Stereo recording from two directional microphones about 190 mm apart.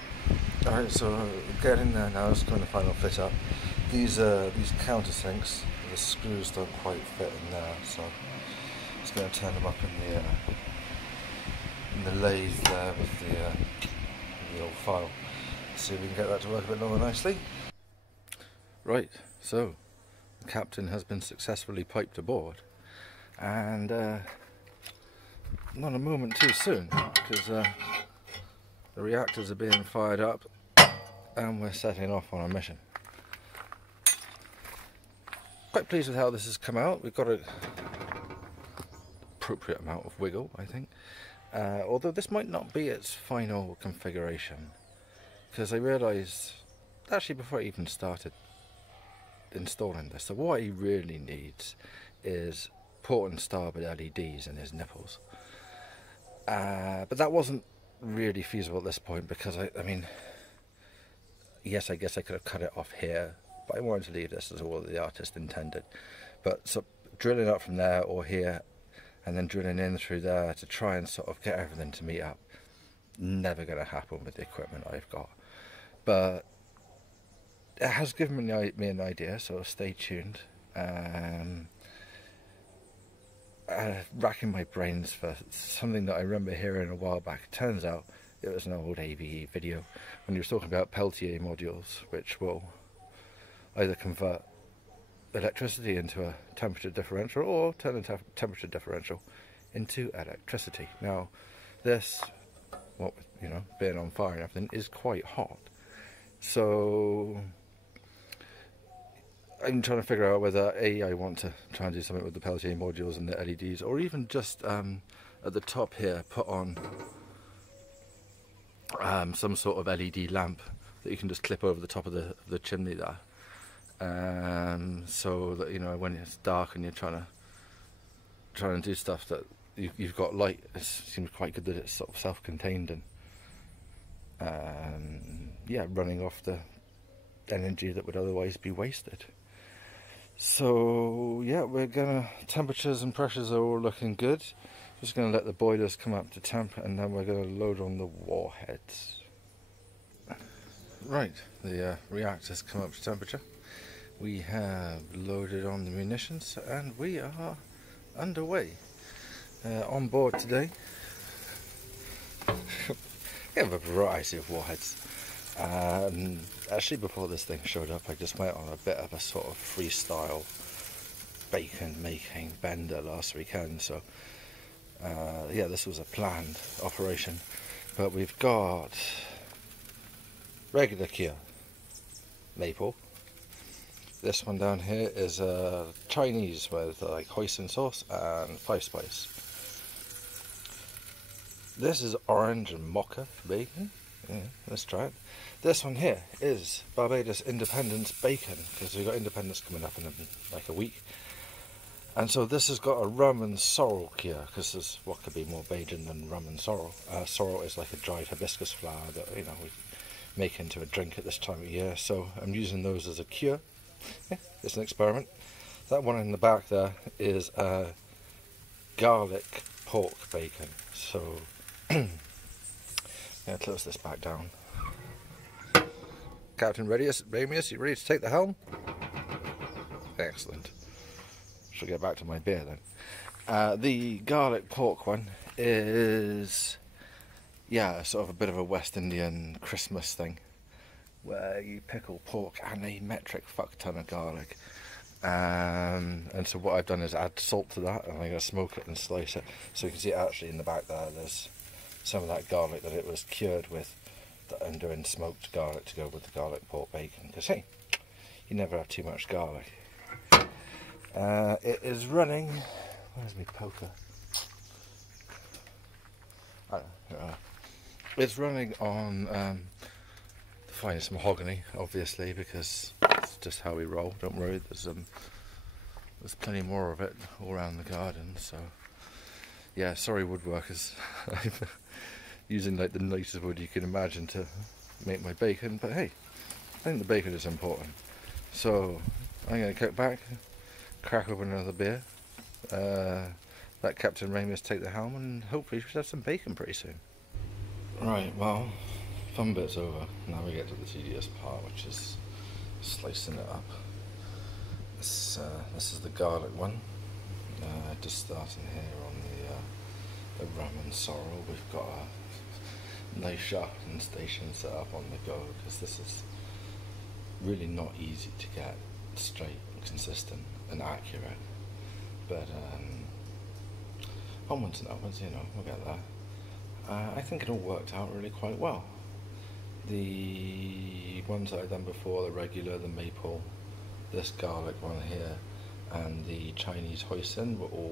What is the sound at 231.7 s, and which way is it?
Speech, 5° left (ahead or behind).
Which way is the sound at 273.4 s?
Centre (ahead or behind).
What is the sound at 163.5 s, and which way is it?
Speech, centre (ahead or behind).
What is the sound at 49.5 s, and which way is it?
Speech, centre (ahead or behind).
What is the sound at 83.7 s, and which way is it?
Speech, 5° left (ahead or behind).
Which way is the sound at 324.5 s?
5° left (ahead or behind).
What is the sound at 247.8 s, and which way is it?
Speech, 5° left (ahead or behind).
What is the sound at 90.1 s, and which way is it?
Speech, 5° left (ahead or behind).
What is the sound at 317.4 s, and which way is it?
Speech, centre (ahead or behind).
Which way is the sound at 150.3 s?
5° left (ahead or behind).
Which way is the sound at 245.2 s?
15° left (ahead or behind).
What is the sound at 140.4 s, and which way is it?
Speech, 10° left (ahead or behind).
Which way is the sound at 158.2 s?
Centre (ahead or behind).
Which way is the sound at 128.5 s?
5° left (ahead or behind).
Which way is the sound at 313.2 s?
5° left (ahead or behind).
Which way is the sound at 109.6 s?
5° left (ahead or behind).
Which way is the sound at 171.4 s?
Centre (ahead or behind).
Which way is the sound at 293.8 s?
Centre (ahead or behind).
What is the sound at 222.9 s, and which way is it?
Speech, centre (ahead or behind).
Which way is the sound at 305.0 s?
Centre (ahead or behind).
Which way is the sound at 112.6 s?
5° left (ahead or behind).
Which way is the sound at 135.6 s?
10° left (ahead or behind).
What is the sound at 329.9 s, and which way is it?
Speech, 5° left (ahead or behind).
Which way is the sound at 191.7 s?
5° right (ahead or behind).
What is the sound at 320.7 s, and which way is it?
Speech, 5° left (ahead or behind).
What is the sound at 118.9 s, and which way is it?
Speech, 10° left (ahead or behind).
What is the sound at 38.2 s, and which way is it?
Mechanisms, 5° right (ahead or behind).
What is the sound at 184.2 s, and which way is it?
Speech, centre (ahead or behind).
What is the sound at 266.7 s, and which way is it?
Speech, 10° left (ahead or behind).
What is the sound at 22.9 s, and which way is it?
Speech, 5° left (ahead or behind).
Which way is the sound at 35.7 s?
Centre (ahead or behind).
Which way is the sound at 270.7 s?
Centre (ahead or behind).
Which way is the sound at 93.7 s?
10° left (ahead or behind).